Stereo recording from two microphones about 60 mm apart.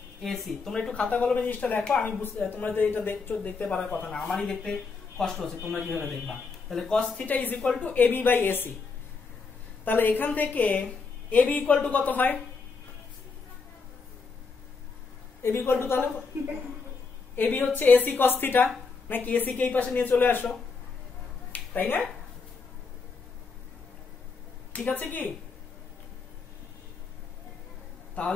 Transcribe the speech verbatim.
AC. তোমরা একটু খাতা কলমে জিনিসটা দেখো, আমি তোমরা এটা দেখছো দেখতে পারার কথা না, আমারই দেখতে কষ্ট হচ্ছে, তোমরা কিভাবে দেখবা। তাহলে cos theta is equal to AB by AC. তাহলে এখান থেকে এবি ইকুয়াল টু কত হয়? এবি ইকুয়াল টু তাহলে এবি হচ্ছে এসি cos থিটা, নাকি এসি কে এই পাশে নিয়ে চলে আসো, তাই না? ঠিক আছে কি?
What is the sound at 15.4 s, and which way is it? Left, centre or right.
A woman's voice, left.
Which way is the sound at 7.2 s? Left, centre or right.
Left.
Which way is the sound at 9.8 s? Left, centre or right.
Left.